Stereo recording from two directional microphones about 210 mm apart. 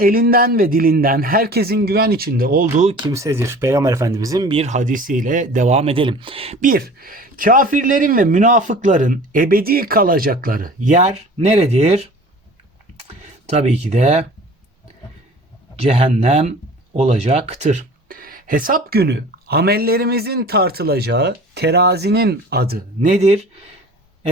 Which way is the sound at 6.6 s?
40° right (ahead or behind).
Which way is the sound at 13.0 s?
30° right (ahead or behind).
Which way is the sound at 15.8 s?
30° right (ahead or behind).